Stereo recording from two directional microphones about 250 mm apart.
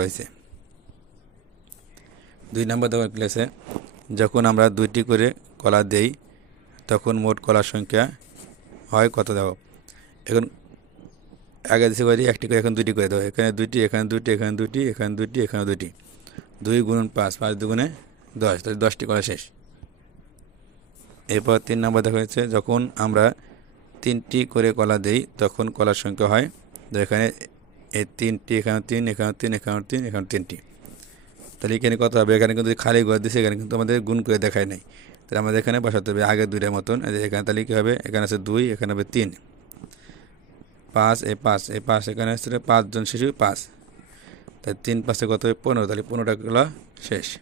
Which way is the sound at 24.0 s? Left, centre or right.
Right.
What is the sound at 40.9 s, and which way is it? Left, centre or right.
A man's voice, right.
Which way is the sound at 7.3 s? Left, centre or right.
Right.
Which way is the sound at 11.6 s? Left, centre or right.
Right.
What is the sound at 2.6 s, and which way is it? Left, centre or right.
Speech, right.